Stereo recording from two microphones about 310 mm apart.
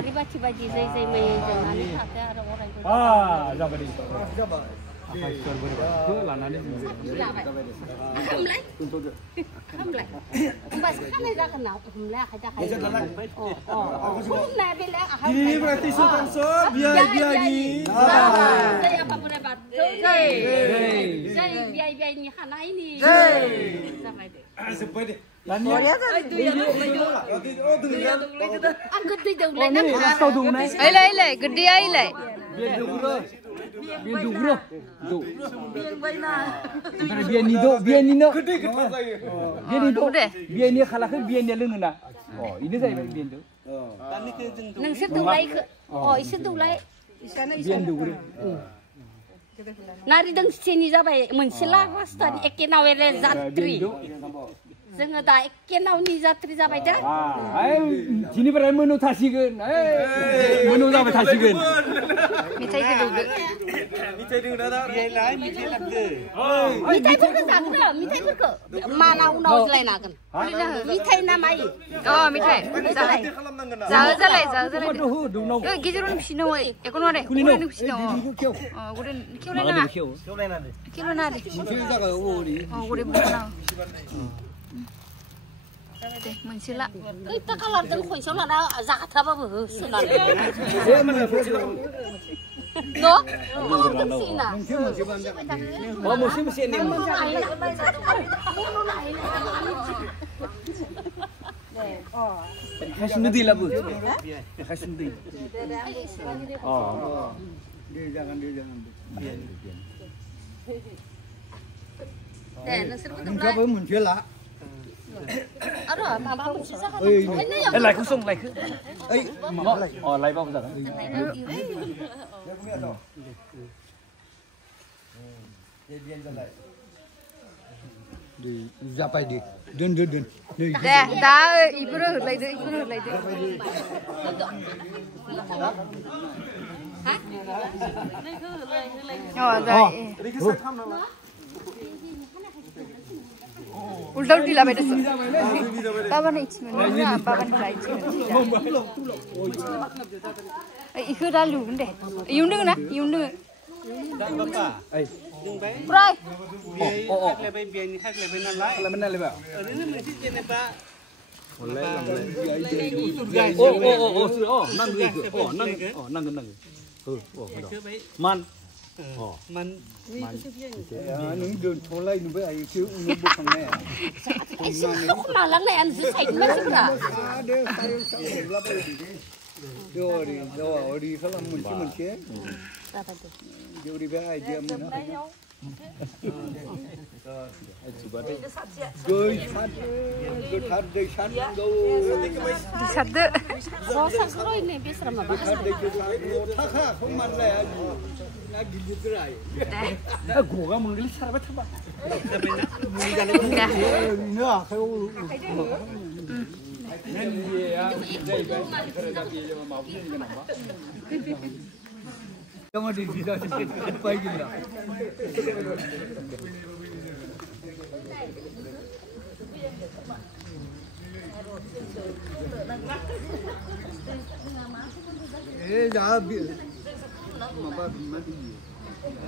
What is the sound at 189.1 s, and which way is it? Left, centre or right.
Speech, centre.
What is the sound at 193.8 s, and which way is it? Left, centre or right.
Speech, centre.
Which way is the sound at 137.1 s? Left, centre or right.
Right.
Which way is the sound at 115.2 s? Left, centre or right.
Centre.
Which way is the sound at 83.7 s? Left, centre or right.
Centre.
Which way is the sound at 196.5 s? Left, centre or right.
Left.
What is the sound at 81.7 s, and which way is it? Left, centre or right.
Speech, centre.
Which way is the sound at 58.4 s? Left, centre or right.
Centre.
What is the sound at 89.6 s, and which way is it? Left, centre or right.
Speech, centre.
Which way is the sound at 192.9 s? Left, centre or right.
Centre.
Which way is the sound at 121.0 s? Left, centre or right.
Right.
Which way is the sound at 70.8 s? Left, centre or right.
Right.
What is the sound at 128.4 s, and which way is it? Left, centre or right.
A man's voice, centre.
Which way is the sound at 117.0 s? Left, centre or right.
Left.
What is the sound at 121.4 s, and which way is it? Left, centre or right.
Speech, centre.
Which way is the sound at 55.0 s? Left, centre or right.
Right.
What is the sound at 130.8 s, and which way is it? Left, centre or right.
A woman's voice, centre.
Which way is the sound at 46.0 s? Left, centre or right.
Right.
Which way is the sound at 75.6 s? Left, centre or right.
Centre.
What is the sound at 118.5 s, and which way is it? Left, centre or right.
A woman's voice, centre.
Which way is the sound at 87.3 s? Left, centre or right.
Centre.